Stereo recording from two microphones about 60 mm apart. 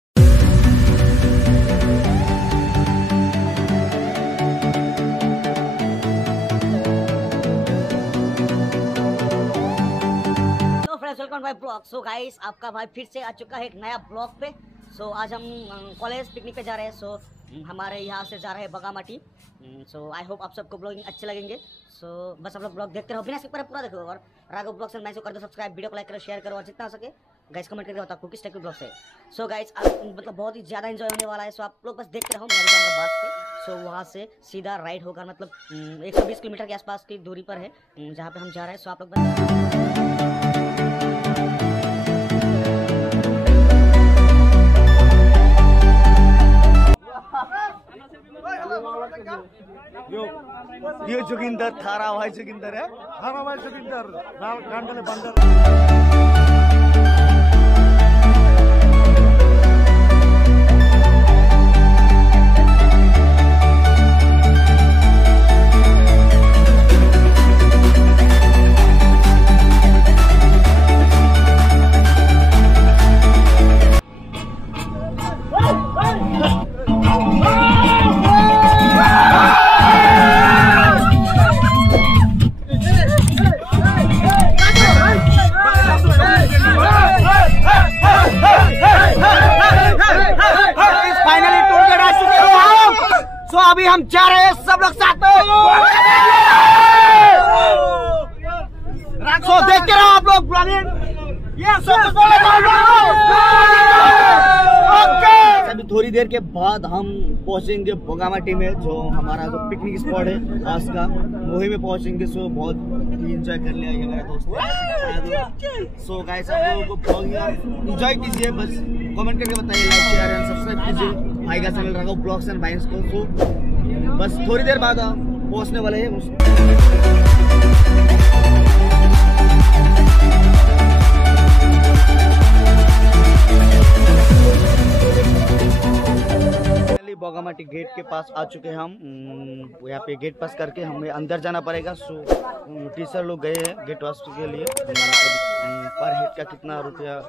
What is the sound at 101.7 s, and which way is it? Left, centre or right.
Speech, centre.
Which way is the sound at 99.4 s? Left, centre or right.
Centre.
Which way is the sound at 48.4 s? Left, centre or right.
Centre.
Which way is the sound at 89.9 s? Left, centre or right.
Centre.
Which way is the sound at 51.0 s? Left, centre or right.
Centre.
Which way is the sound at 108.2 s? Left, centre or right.
Centre.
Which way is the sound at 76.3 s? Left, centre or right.
Centre.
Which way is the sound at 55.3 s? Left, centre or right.
Centre.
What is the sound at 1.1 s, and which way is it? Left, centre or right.
Music, centre.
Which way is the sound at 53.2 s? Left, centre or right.
Left.